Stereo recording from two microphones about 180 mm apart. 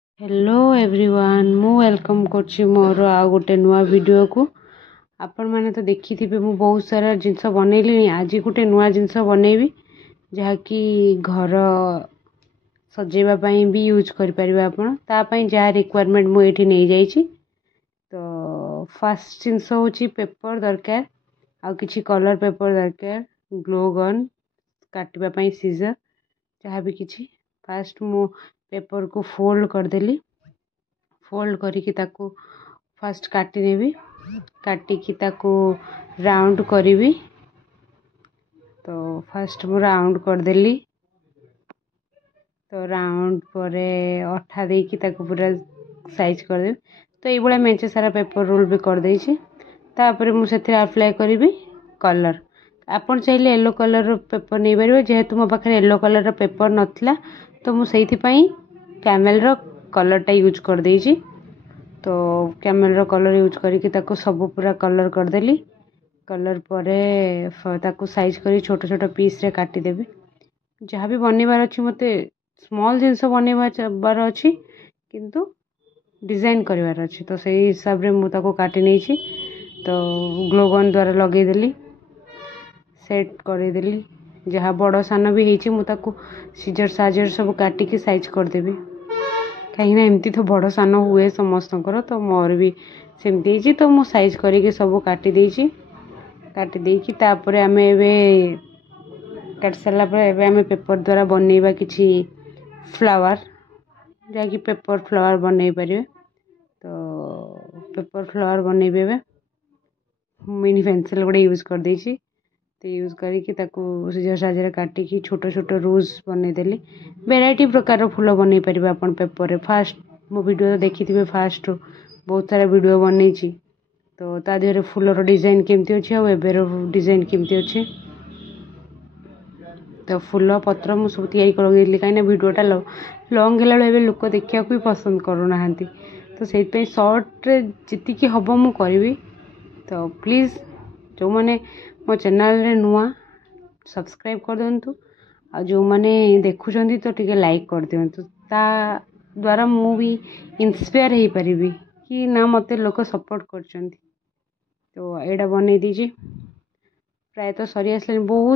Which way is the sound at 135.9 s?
20° left (ahead or behind).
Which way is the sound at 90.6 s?
20° left (ahead or behind).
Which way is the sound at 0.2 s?
30° left (ahead or behind).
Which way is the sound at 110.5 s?
20° left (ahead or behind).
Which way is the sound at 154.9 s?
20° left (ahead or behind).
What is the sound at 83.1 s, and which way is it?
A woman's voice, 20° left (ahead or behind).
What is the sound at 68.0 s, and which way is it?
A woman's voice, 20° left (ahead or behind).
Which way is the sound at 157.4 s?
20° left (ahead or behind).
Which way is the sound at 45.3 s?
20° left (ahead or behind).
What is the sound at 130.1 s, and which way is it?
Speech, 20° left (ahead or behind).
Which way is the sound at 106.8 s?
20° left (ahead or behind).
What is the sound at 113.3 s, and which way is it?
Speech, 20° left (ahead or behind).